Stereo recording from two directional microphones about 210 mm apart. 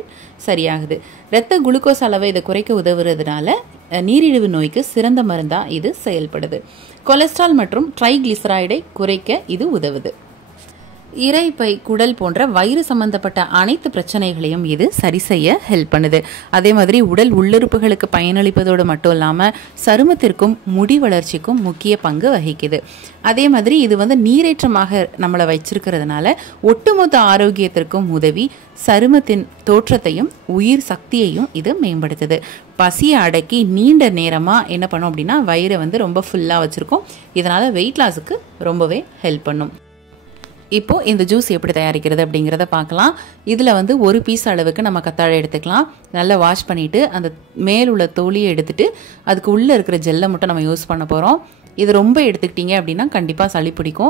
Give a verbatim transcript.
சரியாகுது. இரத்த குளுக்கோஸ் அளவை இதை குறைக்க உதவுறதுனால நீரிழிவு நோய்க்கு சிறந்த மருந்தா இது செயல்படுது. கொலஸ்ட்ரால் மற்றும் ட்ரைகிளிசரைடை குறைக்க இது உதவுது. இரைப்பை, குடல் போன்ற வயிறு சம்பந்தப்பட்ட அனைத்து பிரச்சனைகளையும் இது சரி செய்ய ஹெல்ப் பண்ணுது. அதே மாதிரி உடல் உள்ளுறுப்புகளுக்கு பயனளிப்பதோடு மட்டும் இல்லாமல் சருமத்திற்கும் முடி வளர்ச்சிக்கும் முக்கிய பங்கு வகிக்குது. அதே மாதிரி இது வந்து நீரேற்றமாக நம்மளை வச்சிருக்கிறதுனால ஒட்டுமொத்த ஆரோக்கியத்திற்கும் உதவி, சருமத்தின் தோற்றத்தையும் உயிர் சக்தியையும் இது மேம்படுத்துது. பசியை அடக்கி நீண்ட நேரமாக என்ன பண்ணும் அப்படின்னா வயிறை வந்து ரொம்ப ஃபுல்லாக வச்சுருக்கோம். இதனால் வெயிட் லாஸுக்கு ரொம்பவே ஹெல்ப் பண்ணும். இப்போது இந்த ஜூஸ் எப்படி தயாரிக்கிறது அப்படிங்கிறத பார்க்கலாம். இதில் வந்து ஒரு பீஸ் அளவுக்கு நம்ம கத்தாழை எடுத்துக்கலாம். நல்லா வாஷ் பண்ணிவிட்டு அந்த மேலுள்ள தோலியை எடுத்துகிட்டு அதுக்கு உள்ளே இருக்கிற ஜெல்லை மட்டும் நம்ம யூஸ் பண்ண போகிறோம். இது ரொம்ப எடுத்துக்கிட்டிங்க அப்படின்னா கண்டிப்பாக சளி பிடிக்கும்.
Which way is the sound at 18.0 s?
45° right (ahead or behind).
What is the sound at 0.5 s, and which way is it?
A woman's voice, 35° right (ahead or behind).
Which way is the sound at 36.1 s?
40° right (ahead or behind).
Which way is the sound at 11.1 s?
35° right (ahead or behind).